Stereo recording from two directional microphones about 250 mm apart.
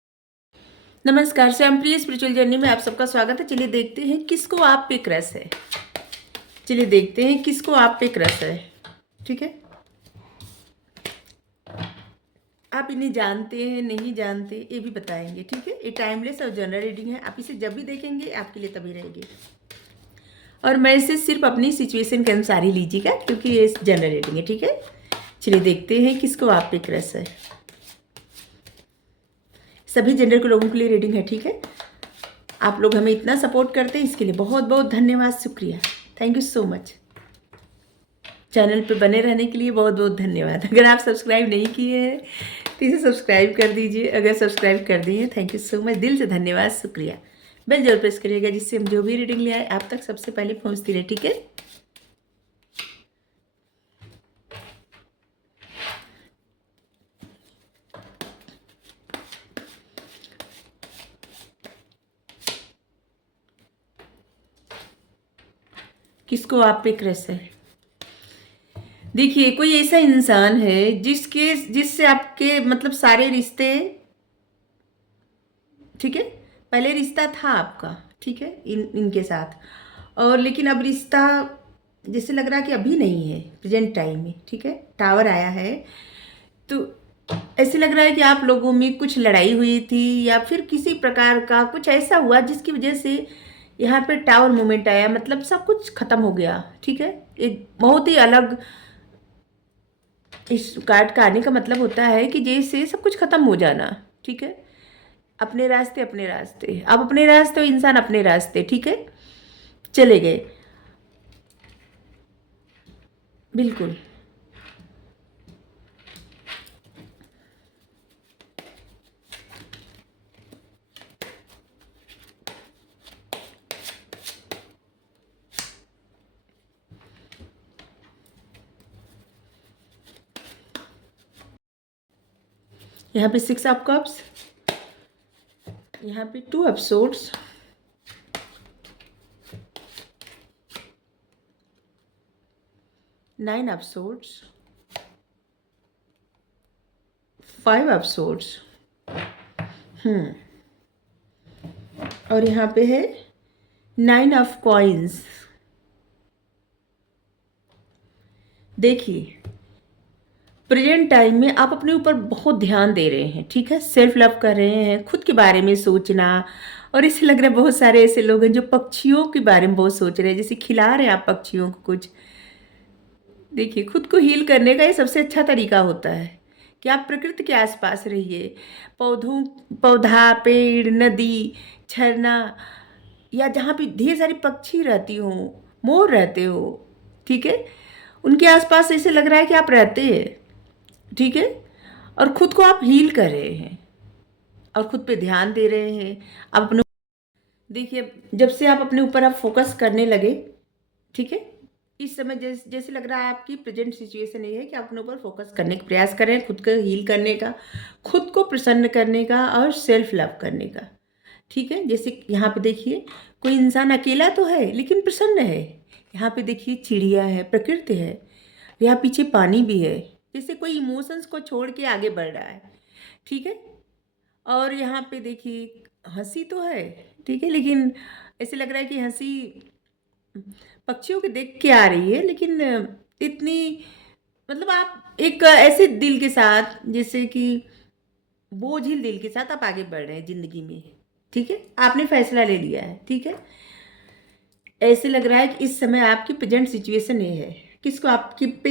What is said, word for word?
नमस्कार, स्वयंप्रिय spiritual journey में आप सबका स्वागत है। चलिए देखते हैं किसको आप पे क्रश है। चलिए देखते हैं किसको आप पे क्रश है। ठीक है, आप इन्हें जानते हैं नहीं जानते ये भी बताएंगे। ठीक है, ये टाइमलेस और जनरल रीडिंग है। आप इसे जब भी देखेंगे आपके लिए तभी रहेगी, और मैं इसे सिर्फ अपनी सिचुएशन के अनुसार ही लीजिएगा क्योंकि ये जनरल रीडिंग है। ठीक है, चलिए देखते हैं किसको आप पे क्रश है। सभी जेंडर के लोगों के लिए रीडिंग है। ठीक है, आप लोग हमें इतना सपोर्ट करते हैं, इसके लिए बहुत बहुत धन्यवाद, शुक्रिया, thank you so much. Channel पे बने रहने के लिए बहुत बहुत धन्यवाद। अगर आप सब्सक्राइब नहीं किए हैं तो इसे सब्सक्राइब कर दीजिए। अगर सब्सक्राइब कर दिए थैंक यू सो मच, दिल से धन्यवाद, शुक्रिया। बेल जरूर प्रेस करिएगा जिससे हम जो भी रीडिंग ले आए आप तक सबसे पहले पहुँचती रहे। ठीक है, किसको आप पे क्रश है। देखिए, कोई ऐसा इंसान है जिसके जिससे आपके मतलब सारे रिश्ते, ठीक है, पहले रिश्ता था आपका, ठीक है, इन इनके साथ, और लेकिन अब रिश्ता जैसे लग रहा है कि अभी नहीं है, प्रेजेंट टाइम में। ठीक है, टावर आया है तो ऐसे लग रहा है कि आप लोगों में कुछ लड़ाई हुई थी या फिर किसी प्रकार का कुछ ऐसा हुआ जिसकी वजह से यहाँ पे टावर मोमेंट आया, मतलब सब कुछ खत्म हो गया। ठीक है, एक बहुत ही अलग, इस कार्ड का आने का मतलब होता है कि जैसे सब कुछ खत्म हो जाना। ठीक है, अपने रास्ते अपने रास्ते, आप अपने रास्ते, इंसान अपने रास्ते, ठीक है, चले गए। बिल्कुल यहाँ पे सिक्स ऑफ कप्स, यहाँ पे two of swords, nine of swords, five of swords, हम्म और यहाँ पे है नाइन ऑफ कॉइन्स। देखिए, प्रेजेंट टाइम में आप अपने ऊपर बहुत ध्यान दे रहे हैं। ठीक है, सेल्फ लव कर रहे हैं, खुद के बारे में सोचना, और इससे लग रहा है बहुत सारे ऐसे लोग हैं जो पक्षियों के बारे में बहुत सोच रहे हैं, जैसे खिला रहे हैं आप पक्षियों को कुछ। देखिए, खुद को हील करने का ये सबसे अच्छा तरीका होता है कि आप प्रकृति के आसपास रहिए, पौधों पौधा, पेड़, नदी, झरना, या जहाँ पे ढेर सारी पक्षी रहती हो, मोर रहते हो, ठीक है, उनके आसपास ऐसे लग रहा है कि आप रहते हैं। ठीक है, और खुद को आप हील कर रहे हैं और खुद पे ध्यान दे रहे हैं। आप अपने, देखिए, जब से आप अपने ऊपर आप फोकस करने लगे, ठीक है, इस समय जैसे जैसे लग रहा है आपकी प्रेजेंट सिचुएशन ये है कि आप अपने ऊपर फोकस करने का प्रयास कर रहे हैं, खुद को हील करने का, खुद को प्रसन्न करने का और सेल्फ लव करने का। ठीक है, जैसे यहाँ पे देखिए, कोई इंसान अकेला तो है लेकिन प्रसन्न है। यहाँ पे देखिए चिड़िया है, प्रकृति है, यहाँ पीछे पानी भी है, जैसे कोई इमोशंस को छोड़ के आगे बढ़ रहा है। ठीक है, और यहाँ पे देखिए हंसी तो है, ठीक है, लेकिन ऐसे लग रहा है कि हंसी पक्षियों के देख के आ रही है, लेकिन इतनी, मतलब आप एक ऐसे दिल के साथ, जैसे कि बोझिल दिल के साथ आप आगे बढ़ रहे हैं ज़िंदगी में। ठीक है, आपने फैसला ले लिया है। ठीक है, ऐसे लग रहा है कि इस समय आपकी प्रेजेंट सिचुएशन ये है। किसको आपकी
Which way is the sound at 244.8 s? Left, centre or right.
Right.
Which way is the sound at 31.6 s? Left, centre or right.
Right.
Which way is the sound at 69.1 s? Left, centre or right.
Right.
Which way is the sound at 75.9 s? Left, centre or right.
Right.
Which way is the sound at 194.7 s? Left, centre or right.
Right.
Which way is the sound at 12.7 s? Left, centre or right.
Right.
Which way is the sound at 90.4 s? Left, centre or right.
Right.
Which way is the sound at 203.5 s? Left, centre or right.
Right.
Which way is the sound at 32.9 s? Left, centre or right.
Right.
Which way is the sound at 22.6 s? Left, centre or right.
Right.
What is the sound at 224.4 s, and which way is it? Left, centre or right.
Speech, right.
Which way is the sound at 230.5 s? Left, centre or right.
Right.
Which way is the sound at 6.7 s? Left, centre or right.
Right.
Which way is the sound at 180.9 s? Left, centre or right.
Right.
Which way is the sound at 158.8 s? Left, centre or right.
Right.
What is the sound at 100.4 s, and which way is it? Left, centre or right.
A woman's voice, right.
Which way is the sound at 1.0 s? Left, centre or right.
Right.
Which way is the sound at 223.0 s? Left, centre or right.
Right.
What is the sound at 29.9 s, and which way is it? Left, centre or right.
A woman's voice, right.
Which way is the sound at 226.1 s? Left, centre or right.
Right.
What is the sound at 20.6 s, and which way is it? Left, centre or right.
Speech, right.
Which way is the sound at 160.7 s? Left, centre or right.
Right.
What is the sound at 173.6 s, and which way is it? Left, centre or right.
A woman's voice, right.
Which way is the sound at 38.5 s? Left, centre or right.
Right.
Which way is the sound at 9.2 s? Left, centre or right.
Right.